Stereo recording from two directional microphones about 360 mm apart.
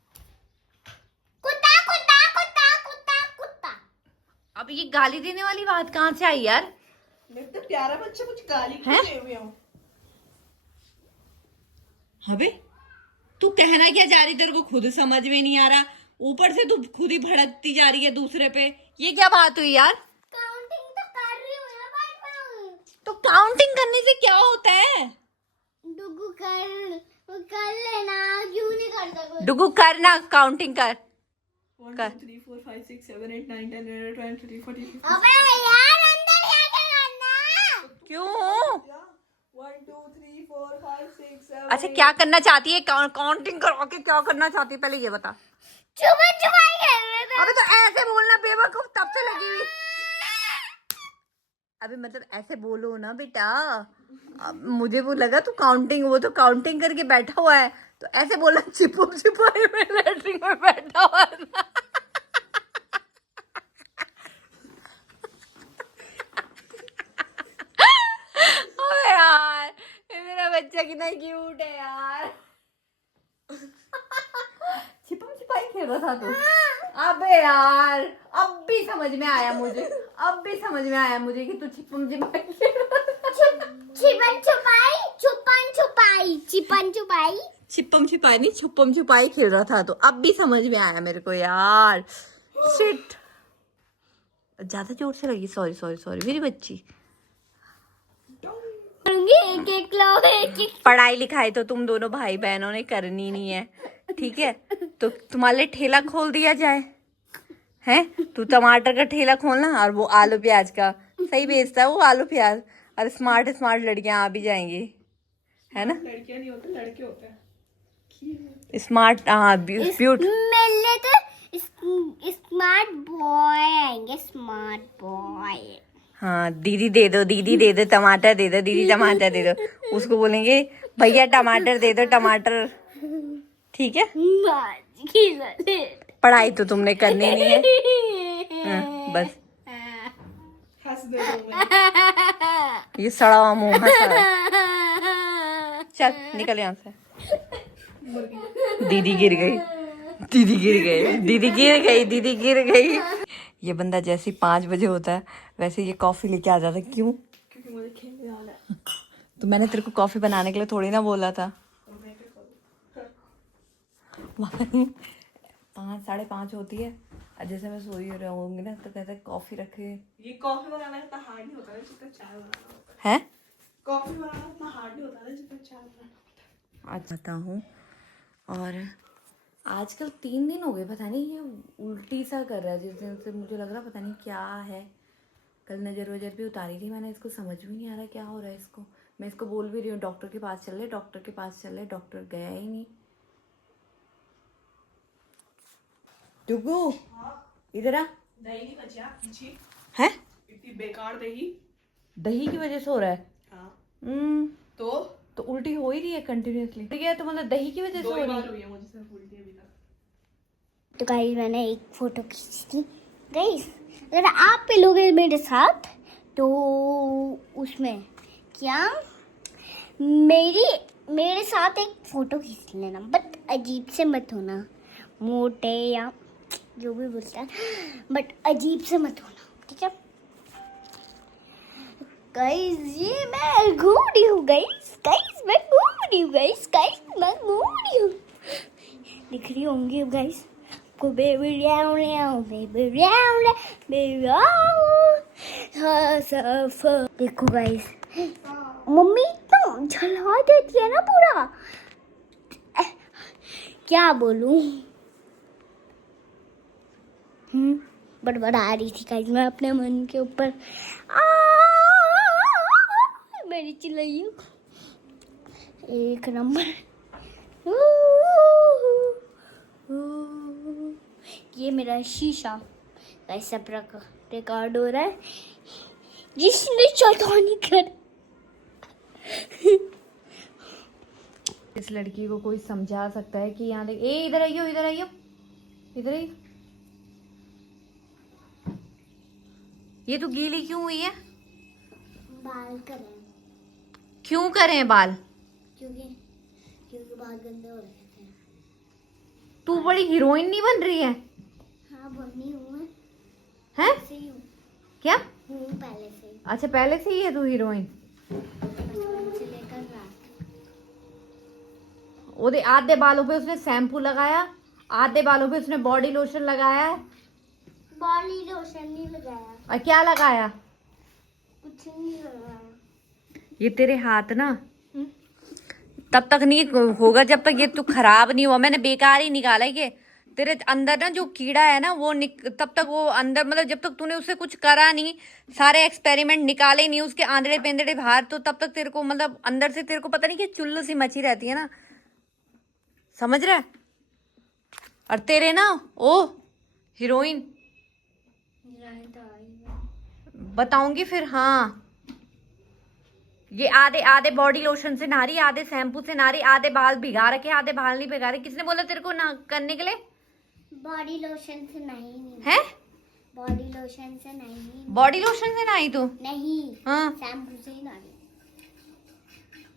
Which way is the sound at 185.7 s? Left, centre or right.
Centre.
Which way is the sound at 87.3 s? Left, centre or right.
Centre.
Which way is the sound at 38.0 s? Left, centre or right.
Centre.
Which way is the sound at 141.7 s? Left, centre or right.
Centre.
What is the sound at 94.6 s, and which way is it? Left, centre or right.
A woman's voice, centre.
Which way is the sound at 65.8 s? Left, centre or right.
Centre.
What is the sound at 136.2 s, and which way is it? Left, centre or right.
Speech, centre.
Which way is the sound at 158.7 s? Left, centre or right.
Centre.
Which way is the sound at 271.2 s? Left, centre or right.
Centre.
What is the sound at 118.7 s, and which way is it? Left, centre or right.
A woman's voice, centre.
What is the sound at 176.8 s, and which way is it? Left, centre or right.
A woman's voice, centre.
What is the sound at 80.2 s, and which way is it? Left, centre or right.
A woman's voice, centre.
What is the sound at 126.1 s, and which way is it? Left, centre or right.
A woman's voice, centre.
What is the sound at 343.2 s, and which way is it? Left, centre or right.
Speech, centre.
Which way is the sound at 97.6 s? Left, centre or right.
Centre.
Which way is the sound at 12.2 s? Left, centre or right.
Centre.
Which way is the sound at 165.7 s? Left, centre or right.
Centre.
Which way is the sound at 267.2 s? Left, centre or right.
Centre.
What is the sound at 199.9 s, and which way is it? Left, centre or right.
A woman's voice, centre.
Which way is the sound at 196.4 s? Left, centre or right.
Centre.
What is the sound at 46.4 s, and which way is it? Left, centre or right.
Child singing, centre.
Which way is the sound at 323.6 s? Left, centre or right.
Centre.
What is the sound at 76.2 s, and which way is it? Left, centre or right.
A woman's voice, centre.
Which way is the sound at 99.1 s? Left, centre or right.
Centre.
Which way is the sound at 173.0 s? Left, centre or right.
Centre.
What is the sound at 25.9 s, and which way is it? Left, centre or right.
Child singing, centre.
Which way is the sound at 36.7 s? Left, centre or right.
Left.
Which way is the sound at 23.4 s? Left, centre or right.
Centre.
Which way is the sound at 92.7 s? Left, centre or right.
Centre.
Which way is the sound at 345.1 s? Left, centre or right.
Centre.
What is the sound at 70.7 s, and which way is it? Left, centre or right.
A woman's voice, centre.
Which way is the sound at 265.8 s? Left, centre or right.
Centre.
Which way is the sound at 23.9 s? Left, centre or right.
Centre.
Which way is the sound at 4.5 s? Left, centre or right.
Centre.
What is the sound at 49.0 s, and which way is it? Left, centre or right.
Crying, centre.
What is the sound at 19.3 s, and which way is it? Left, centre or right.
A woman's voice, left.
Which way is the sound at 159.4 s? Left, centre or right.
Centre.